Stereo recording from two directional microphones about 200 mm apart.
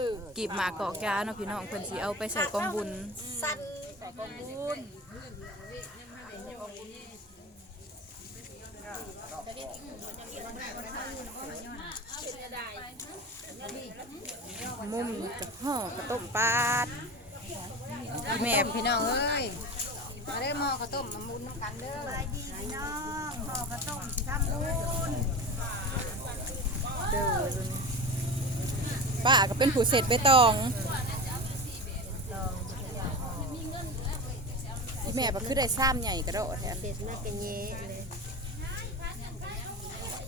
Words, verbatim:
กีบหมากกอกยาเนาะพี่น้องเพิ่นสิเอาไปใส่กองบุญสั่นใส่กองบุญมุมกับห่อกระต้มปลาแม่พี่น้องเอ้ยมาได้หม้อกระต้มมาบุญน้ำกันเด้อไปดีพี่น้องหม้อกระต้มทำบุญเด้อป้าก็เป็นผู้เสร็จใบตองแม่ก็คือได้ซ้ำใหญ่กระโดดแทนเด็ดมากกันเย่เลย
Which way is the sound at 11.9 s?
25° left (ahead or behind).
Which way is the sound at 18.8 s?
55° left (ahead or behind).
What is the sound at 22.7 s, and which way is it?
Speech, 15° right (ahead or behind).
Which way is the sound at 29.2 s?
20° right (ahead or behind).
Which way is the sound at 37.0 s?
45° right (ahead or behind).